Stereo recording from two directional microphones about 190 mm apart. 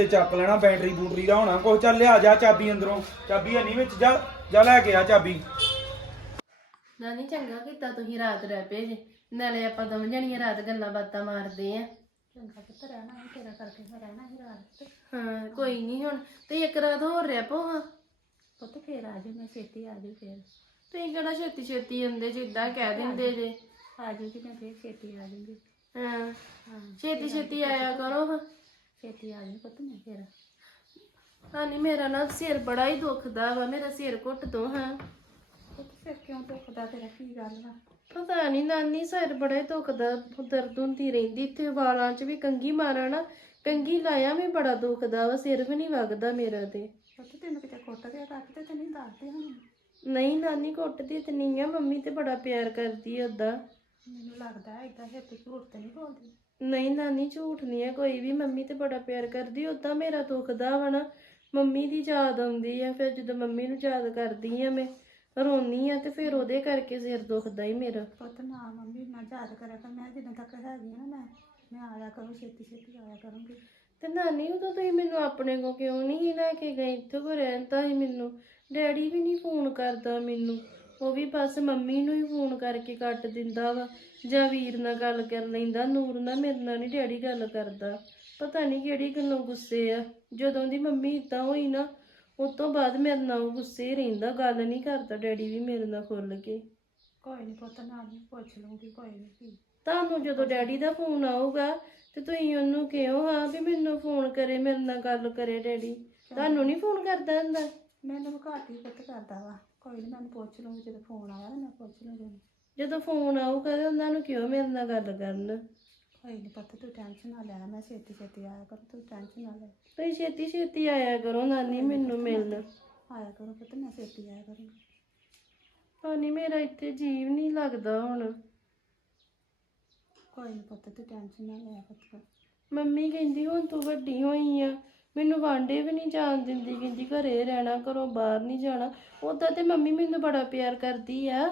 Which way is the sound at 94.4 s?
10° right (ahead or behind).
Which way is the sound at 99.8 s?
10° right (ahead or behind).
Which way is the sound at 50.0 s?
10° right (ahead or behind).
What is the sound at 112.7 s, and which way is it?
A woman's voice, 10° right (ahead or behind).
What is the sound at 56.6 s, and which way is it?
Speech, 10° right (ahead or behind).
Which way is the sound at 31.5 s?
10° right (ahead or behind).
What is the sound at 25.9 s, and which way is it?
A woman's voice, 15° right (ahead or behind).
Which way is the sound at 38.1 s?
5° right (ahead or behind).